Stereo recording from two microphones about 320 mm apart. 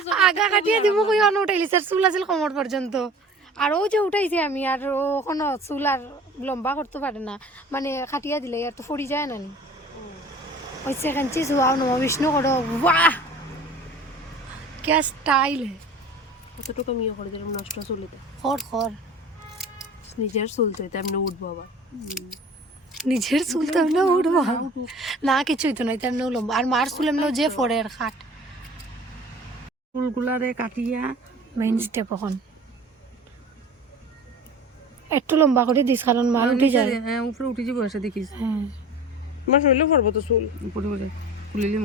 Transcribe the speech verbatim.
আগা কাটিয়ে দিব কই অন উঠাইলিছে চুল আছিল কোমর পর্যন্ত আর ও যে উঠাইছি আমি আর ও কোনো চুল আর লম্বা করতে পারে না মানে কাটিয়া দিলে আর তো পড়ি যায় না নি ওইসে কাঞ্চি সুয়াও নম বিষ্ণু করো বাহ क्या স্টাইল है কতটুকু আমিও করে দিলাম নষ্ট চুলতে খর খর নিজের চুল তো তেমনি উঠবো আবার নিজের চুল তো না উঠবো না কিছুই তো নাই তেমনি লম্বা আর মার চুল এমনি যে ফড়ে আর খাট চুলগুলারে কাটিয়া মেইন স্টেপ এখন একটু লম্বা করে দিস কারণ মাল উঠে যায় হ্যাঁ উপরে উঠে যাবে এসে দেখিস হ্যাঁ আমার শরীরে পড়বো তো চুল উপরে উপরে খুলিলি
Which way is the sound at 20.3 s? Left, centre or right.
Left.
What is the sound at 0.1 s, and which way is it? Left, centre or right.
A woman's voice, centre.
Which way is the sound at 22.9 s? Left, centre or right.
Centre.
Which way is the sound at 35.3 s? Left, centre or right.
Centre.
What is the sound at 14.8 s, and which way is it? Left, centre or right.
Speech, centre.